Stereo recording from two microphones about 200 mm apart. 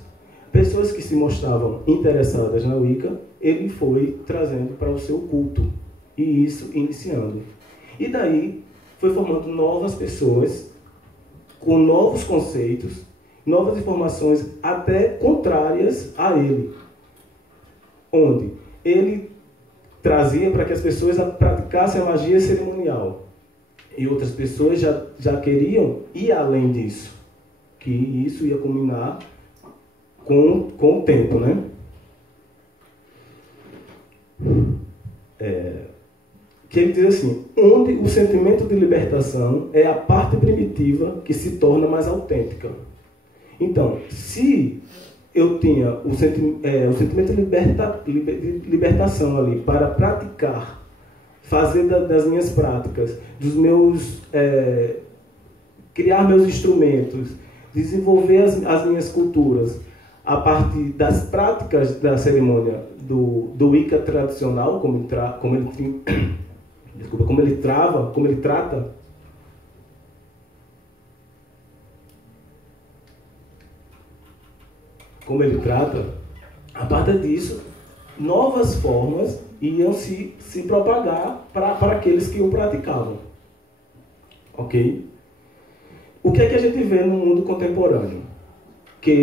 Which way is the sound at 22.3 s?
50° left (ahead or behind).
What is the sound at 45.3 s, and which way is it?
Speech, 45° left (ahead or behind).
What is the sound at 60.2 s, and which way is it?
Speech, 45° left (ahead or behind).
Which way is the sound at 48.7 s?
45° left (ahead or behind).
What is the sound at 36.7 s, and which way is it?
Speech, 45° left (ahead or behind).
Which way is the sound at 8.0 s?
45° left (ahead or behind).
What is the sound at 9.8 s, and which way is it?
Speech, 45° left (ahead or behind).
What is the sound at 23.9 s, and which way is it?
Speech, 45° left (ahead or behind).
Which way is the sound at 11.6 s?
45° left (ahead or behind).